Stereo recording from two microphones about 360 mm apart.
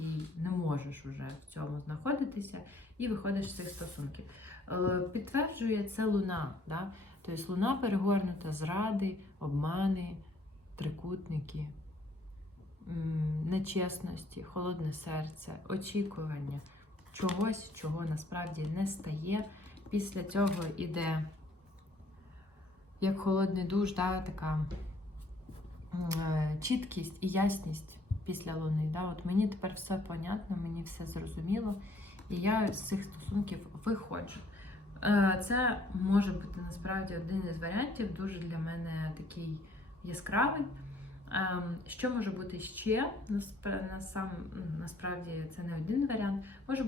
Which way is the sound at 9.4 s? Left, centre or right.
Right.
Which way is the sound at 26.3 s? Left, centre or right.
Centre.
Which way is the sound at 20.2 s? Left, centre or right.
Centre.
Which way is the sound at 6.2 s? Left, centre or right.
Right.